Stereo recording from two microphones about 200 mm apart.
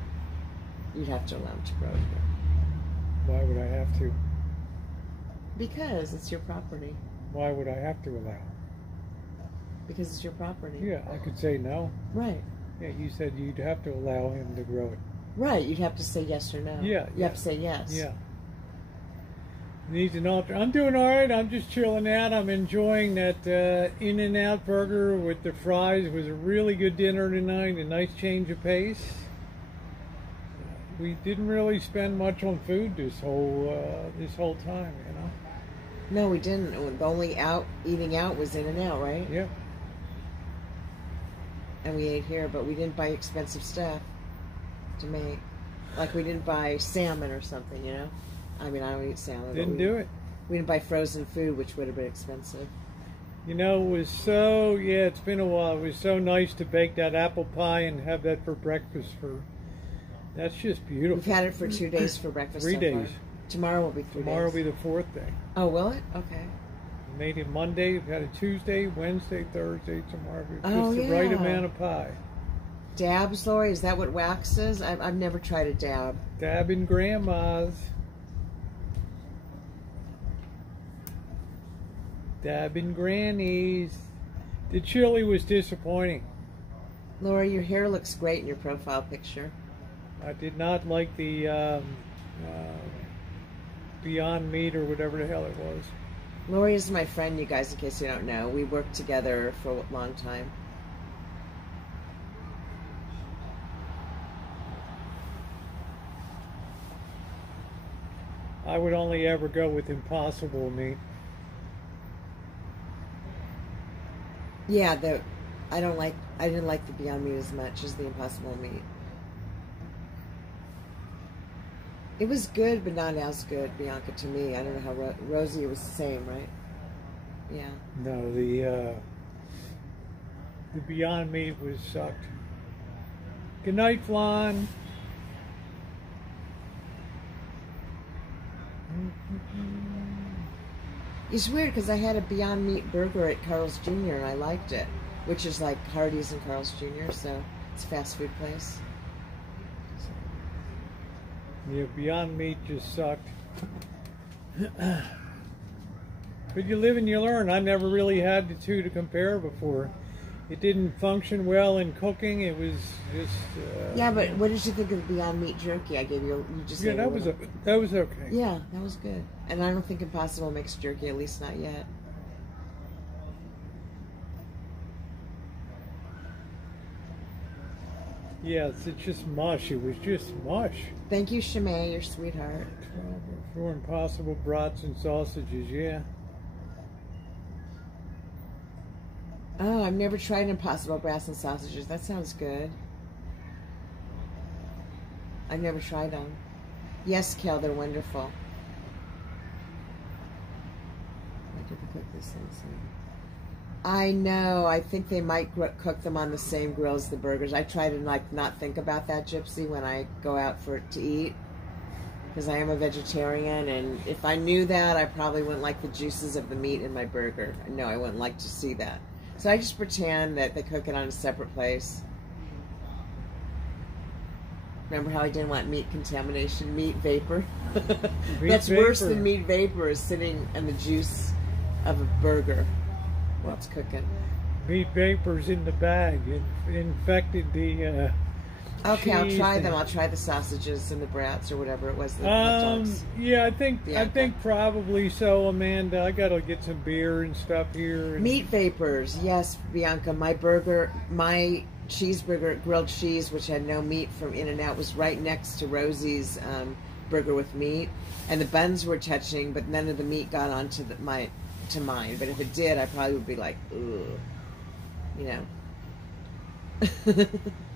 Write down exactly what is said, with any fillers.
You'd have to allow it to grow here. Why would I have to? Because it's your property. Why would I have to allow it? Because it's your property. Yeah, I could say no. Right. Yeah, you said you'd have to allow him to grow it. You'd You'd have to say yes or no. Yeah. You yeah. have to say yes. Yeah. Needs an alter. I'm doing all right. I'm just chilling out. I'm enjoying that uh, In-N-Out burger with the fries. It was a really good dinner tonight. A nice change of pace. We didn't really spend much on food this whole uh, this whole time, you know. No, we didn't. The only out eating out was In-N-Out, right? Yeah. And we ate here, but we didn't buy expensive stuff to make. Like we didn't buy salmon or something, you know. I mean, I don't eat salmon. Didn't we, do it. We didn't buy frozen food, which would have been expensive. You know, it was so, yeah, it's been a while. It was so nice to bake that apple pie and have that for breakfast. For That's just beautiful. We've had it for two days for breakfast Three so days. Far. Tomorrow will be three Tomorrow days. will be the fourth day. Oh, will it? Okay. We made it Monday, we've had a Tuesday, Wednesday, Thursday, tomorrow. Just oh, the yeah. right amount of pie. Dabs, Lori? Is that what wax is? I've, I've never tried a dab. Dab in grandma's. Dabbing grannies. The chili was disappointing. Laura, your hair looks great in your profile picture. I did not like the um, uh, Beyond Meat or whatever the hell it was. Lori is my friend, you guys, in case you don't know. We worked together for a long time. I would only ever go with Impossible Meat. Yeah, the I don't like I didn't like the Beyond Meat as much as the Impossible Meat. It was good, but not as good, Bianca, to me. I don't know how Ro Rosie was the same, right? Yeah. No, the uh, the Beyond Meat was sucked. Good night, Flan. It's weird because I had a Beyond Meat burger at Carl's Junior and I liked it, which is like Hardee's and Carl's Junior, so it's a fast food place. So. Yeah, Beyond Meat just sucked. But you live and you learn. I never really had the two to compare before. It didn't function well in cooking. It was just. Uh, yeah, but what did you think of the Beyond Meat jerky? I gave you. You just. Yeah, that was a, that was okay. Yeah, that was good. And I don't think Impossible makes jerky, at least not yet. Yeah, it's, it's just mush. It was just mush. Thank you, Shimei, your sweetheart. For Impossible brats and sausages, yeah. Oh, I've never tried Impossible brats and sausages. That sounds good. I've never tried them. Yes, Kel, they're wonderful. I could cook this inside. I know. I think they might cook them on the same grill as the burgers. I try to like not think about that, Gypsy, when I go out for to eat, because I am a vegetarian, and if I knew that, I probably wouldn't like the juices of the meat in my burger. No, I wouldn't like to see that. So I just pretend that they cook it on a separate place. Remember how I didn't want meat contamination, meat vapor? Meat That's vapor. Worse than meat vapor is sitting in the juice of a burger while it's cooking. Meat vapor's in the bag. It infected the uh, Okay, I'll try them. I'll try the sausages and the brats or whatever it was. The um, hot dogs. Yeah, I think yeah, I okay. think probably so, Amanda. I gotta get some beer and stuff here. And meat vapors, yes, Bianca. My burger, my cheeseburger, grilled cheese, which had no meat from In-N-Out, was right next to Rosie's um, burger with meat, and the buns were touching, but none of the meat got onto the, my to mine. But if it did, I probably would be like, ugh, you know.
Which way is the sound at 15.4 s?
20° left (ahead or behind).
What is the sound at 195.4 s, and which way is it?
Speech, 20° left (ahead or behind).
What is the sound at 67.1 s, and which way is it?
Speech, 10° right (ahead or behind).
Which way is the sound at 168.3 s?
15° left (ahead or behind).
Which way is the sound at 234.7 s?
10° right (ahead or behind).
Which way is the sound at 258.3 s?
20° left (ahead or behind).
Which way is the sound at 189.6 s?
20° left (ahead or behind).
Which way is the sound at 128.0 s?
10° right (ahead or behind).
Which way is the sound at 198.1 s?
20° left (ahead or behind).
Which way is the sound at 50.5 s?
20° left (ahead or behind).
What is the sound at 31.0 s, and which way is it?
Speech, 10° right (ahead or behind).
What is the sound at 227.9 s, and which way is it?
A woman's voice, 15° left (ahead or behind).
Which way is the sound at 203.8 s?
15° left (ahead or behind).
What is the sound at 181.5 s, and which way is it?
Speech, 20° left (ahead or behind).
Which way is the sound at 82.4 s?
10° right (ahead or behind).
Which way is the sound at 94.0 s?
10° right (ahead or behind).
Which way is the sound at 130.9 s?
10° right (ahead or behind).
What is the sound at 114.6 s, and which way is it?
Speech, 15° left (ahead or behind).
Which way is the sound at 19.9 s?
10° right (ahead or behind).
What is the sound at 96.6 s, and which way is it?
Speech, 20° left (ahead or behind).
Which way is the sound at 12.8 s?
5° right (ahead or behind).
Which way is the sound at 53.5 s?
10° right (ahead or behind).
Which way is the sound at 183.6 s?
10° right (ahead or behind).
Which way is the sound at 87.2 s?
25° left (ahead or behind).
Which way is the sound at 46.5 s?
15° left (ahead or behind).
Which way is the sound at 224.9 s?
20° left (ahead or behind).